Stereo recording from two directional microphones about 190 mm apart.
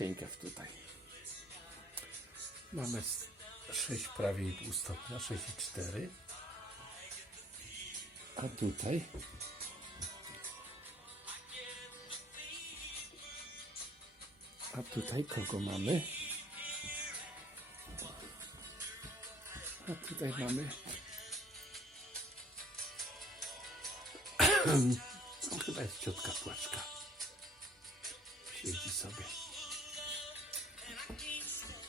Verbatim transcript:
piękiew tutaj. Mamy sześć prawie i pół stopnia, sześć i cztery. A tutaj A tutaj kogo mamy? A tutaj mamy no, chyba jest ciotka Płaczka. Siedzi sobie.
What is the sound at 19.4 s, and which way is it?
Speech, 10° right (ahead or behind).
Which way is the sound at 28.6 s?
Centre (ahead or behind).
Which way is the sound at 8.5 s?
40° right (ahead or behind).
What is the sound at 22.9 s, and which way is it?
Music, centre (ahead or behind).